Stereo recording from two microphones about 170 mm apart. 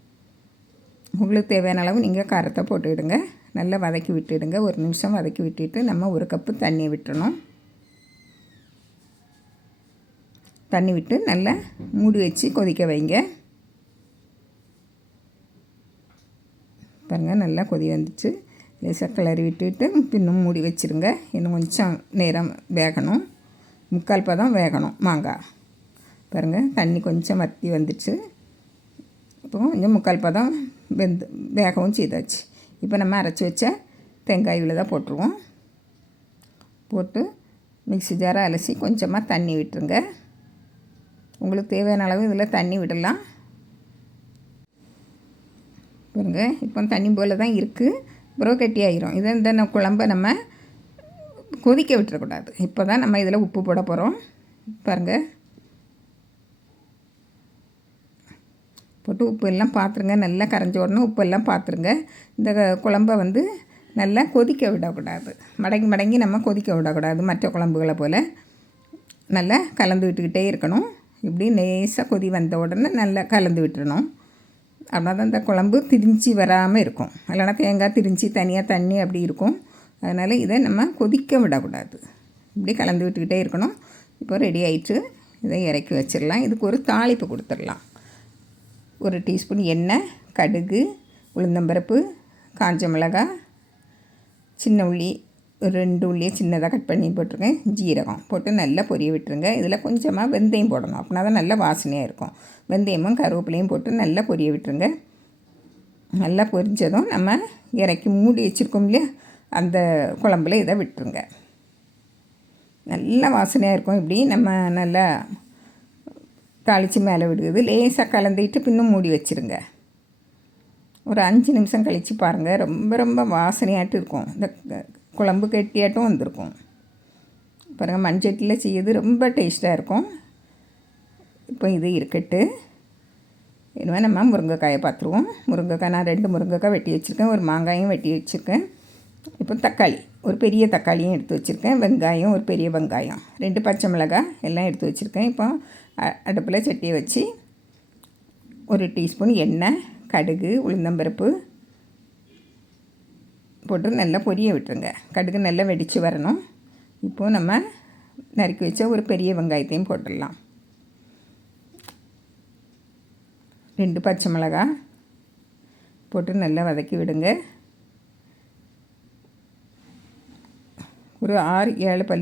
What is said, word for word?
உங்களுக்கு தேவையான அளவு நீங்கள் காரத்தை போட்டுவிடுங்க. நல்லா வதக்கி விட்டுடுங்க. ஒரு நிமிஷம் வதக்கி விட்டுட்டு நம்ம ஒரு கப்பு தண்ணி விட்டுறணும். தண்ணி விட்டு நல்லா மூடி வச்சு கொதிக்க வைங்க. பாருங்கள், நல்லா கொதி வந்துச்சு. லேசாக கிளறி விட்டுட்டு இன்னும் மூடி வச்சுருங்க. இன்னும் கொஞ்சம் நேரம் வேகணும். முக்கால் பதம் வேகணும் மாங்காய். பாருங்கள், தண்ணி கொஞ்சம் வற்றி வந்துச்சு. இப்போ கொஞ்சம் முக்கால் பதம் வெந்து வேகவும் செய்தாச்சு. இப்போ நம்ம அரைச்சி வச்ச தேங்காய் விழுதாக போட்டுருவோம். போட்டு மிக்ஸி ஜாரை அலசி கொஞ்சமாக தண்ணி விட்டுருங்க. உங்களுக்கு தேவையான அளவு இதில் தண்ணி விடலாம். பாருங்க, இப்போ தண்ணி போல் தான் இருக்குது. அப்புறம் கட்டி ஆகிரும். இதை இந்த குழம்பை நம்ம கொதிக்க விட்டுறக்கூடாது. இப்போ தான் நம்ம இதில் உப்பு போட போகிறோம். பாருங்கள், போட்டு உப்பு எல்லாம் பார்த்துருங்க. நல்லா கரைஞ்ச உடனே உப்பு எல்லாம் பார்த்துருங்க. இந்த குழம்பை வந்து நல்லா கொதிக்க விடக்கூடாது. மடங்கி மடங்கி நம்ம கொதிக்க விடக்கூடாது. மற்ற குழம்புகளை போல் நல்லா கலந்து விட்டுக்கிட்டே இருக்கணும். இப்படி லேசாக கொதி வந்த உடனே நல்லா கலந்து விட்டுறணும். அப்படின்னா தான் இந்த குழம்பு திரிஞ்சி வராமல் இருக்கும். இல்லைனா தேங்காய் திரிஞ்சி தனியாக தண்ணி அப்படி இருக்கும். அதனால் இதை நம்ம கொதிக்க விடக்கூடாது. இப்படி கலந்து விட்டுக்கிட்டே இருக்கணும். இப்போ ரெடி ஆகிட்டு இதை இறக்கி வச்சிடலாம். இதுக்கு ஒரு தாளிப்பு கொடுத்துடலாம். ஒரு டீஸ்பூன் எண்ணெய், கடுகு, உளுந்தம்பருப்பு, காஞ்ச மிளகாய், சின்ன உள்ளி, ஒரு ரெண்டு உள்ளியை சின்னதாக கட் பண்ணி போட்டிருக்கேன். ஜீரகம் போட்டு நல்லா பொரிய விட்டுருங்க. இதில் கொஞ்சமாக வெந்தயம் போடணும். அப்படின்னா தான் நல்லா வாசனையாக இருக்கும். வெந்தயமும் கருவேப்பிலையும் போட்டு நல்லா பொரிய விட்டுருங்க. நல்லா பொரிஞ்சதும் நம்ம இறக்கி மூடி வச்சுருக்கோம் இல்லையா, அந்த குழம்புல இதை விட்டுருங்க. நல்லா வாசனையாக இருக்கும். இப்படி நம்ம நல்லா தாளித்து மேலே விடுவது. லேசாக கலந்துக்கிட்டு பின்னும் மூடி வச்சுருங்க. ஒரு அஞ்சு நிமிஷம் கழித்து பாருங்கள், ரொம்ப ரொம்ப வாசனையாட்டு இருக்கும். இந்த குழம்பு கெட்டியாட்டும் வந்திருக்கும். பாருங்கள், மண்சட்டியில் செய்யறது ரொம்ப டேஸ்ட்டாக இருக்கும். இப்போ இது இருக்கட்டு. இனிமேல் நம்ம முருங்கைக்காயை பார்த்துருவோம். முருங்கைக்காய் நான் ரெண்டு முருங்கைக்காய் வெட்டி வச்சுருக்கேன். ஒரு மாங்காயும் வெட்டி வச்சுருக்கேன். இப்போ தக்காளி, ஒரு பெரிய தக்காளியும் எடுத்து வச்சுருக்கேன். வெங்காயம், ஒரு பெரிய வெங்காயம், ரெண்டு பச்சை மிளகாய் எல்லாம் எடுத்து வச்சுருக்கேன். இப்போ அடுப்பில் சட்டியை வச்சு ஒரு டீஸ்பூன் எண்ணெய், கடுகு, உளுந்தம்பருப்பு போட்டு நல்லா பொரிய விட்டுருங்க. கடுகு நல்லா வெடித்து வரணும். இப்போது நம்ம நறுக்கி வச்ச ஒரு பெரிய வெங்காயத்தையும் போட்டுடலாம். ரெண்டு பச்சை மிளகாய் போட்டு நல்லா வதக்கி விடுங்க. ஒரு ஆறு ஏழு பல்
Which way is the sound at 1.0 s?
15° left (ahead or behind).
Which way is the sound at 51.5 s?
5° left (ahead or behind).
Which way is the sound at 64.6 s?
10° left (ahead or behind).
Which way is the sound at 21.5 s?
15° left (ahead or behind).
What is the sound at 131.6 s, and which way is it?
A woman's voice, 10° left (ahead or behind).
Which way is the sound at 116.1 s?
15° left (ahead or behind).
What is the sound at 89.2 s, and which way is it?
A woman's voice, 10° left (ahead or behind).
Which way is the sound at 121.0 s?
15° left (ahead or behind).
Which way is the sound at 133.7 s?
15° left (ahead or behind).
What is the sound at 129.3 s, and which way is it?
A woman's voice, 10° left (ahead or behind).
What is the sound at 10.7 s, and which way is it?
Speech, 10° left (ahead or behind).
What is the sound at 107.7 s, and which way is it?
A woman's voice, 10° left (ahead or behind).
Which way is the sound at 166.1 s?
15° left (ahead or behind).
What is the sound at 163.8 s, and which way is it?
Speech, 15° left (ahead or behind).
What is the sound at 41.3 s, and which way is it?
Speech, 10° left (ahead or behind).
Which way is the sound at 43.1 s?
15° left (ahead or behind).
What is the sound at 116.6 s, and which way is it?
A woman's voice, 10° left (ahead or behind).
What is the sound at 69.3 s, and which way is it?
Speech, 5° left (ahead or behind).